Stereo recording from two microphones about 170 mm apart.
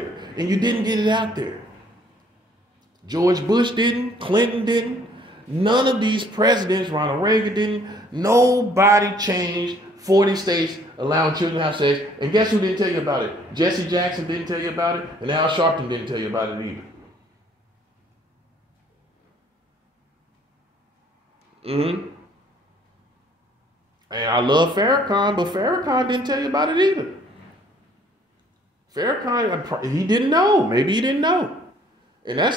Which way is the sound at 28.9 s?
25° right (ahead or behind).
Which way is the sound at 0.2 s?
25° right (ahead or behind).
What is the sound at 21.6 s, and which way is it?
Speech, 35° right (ahead or behind).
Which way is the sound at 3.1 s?
20° right (ahead or behind).